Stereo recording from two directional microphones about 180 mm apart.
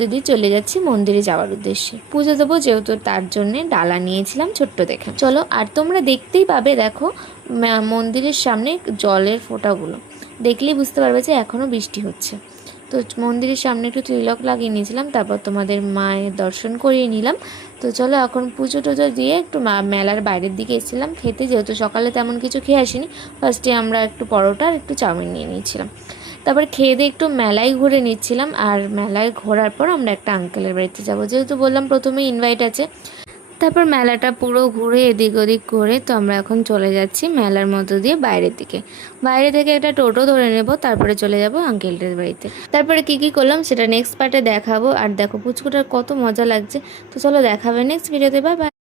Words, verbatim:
দিয়ে চলে যাচ্ছি মন্দিরে যাওয়ার উদ্দেশ্যে। পুজো দেবো যেহেতু, তার জন্যে ডালা নিয়েছিলাম ছোট্ট দেখে। চলো, আর তোমরা দেখতেই পাবে, দেখো মন্দিরের সামনে জলের ফোঁটাগুলো দেখলেই বুঝতে পারবে যে এখনও বৃষ্টি হচ্ছে। তো মন্দিরের সামনে একটু তিলক লাগিয়ে নিয়েছিলাম, তারপর তোমাদের মায়ের দর্শন করিয়ে নিলাম। তো চলো এখন পুজো টুজো দিয়ে একটু মেলার বাইরের দিকে এসেছিলাম খেতে, যেহেতু সকালে তেমন কিছু খেয়ে আসিনি। ফার্স্টে আমরা একটু পরোটা আর একটু চাউমিন নিয়ে নিয়েছিলাম, তারপর খেয়ে দিয়ে একটু মেলায় ঘুরে নিচ্ছিলাম। আর মেলায় ঘোরার পর আমরা একটা আঙ্কেলের বাড়িতে যাবো, যেহেতু বললাম প্রথমেই ইনভাইট আছে। তারপর মেলাটা পুরো ঘুরে এদিক ওদিক করে তো আমরা এখন চলে যাচ্ছি মেলার মধ্য দিয়ে বাইরের দিকে। বাইরে থেকে একটা টোটো ধরে নেব, তারপরে চলে যাব আঙ্কেলদের বাড়িতে। তারপরে কি কি করলাম সেটা নেক্সট পার্টে দেখাবো। আর দেখো পুচকুটার কত মজা লাগছে। তো চলো দেখাবে নেক্সট ভিডিওতে। Bye bye.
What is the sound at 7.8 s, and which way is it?
A woman's voice, 20° right (ahead or behind).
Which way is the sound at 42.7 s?
35° right (ahead or behind).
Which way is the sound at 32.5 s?
30° right (ahead or behind).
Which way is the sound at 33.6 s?
55° right (ahead or behind).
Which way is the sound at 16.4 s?
30° right (ahead or behind).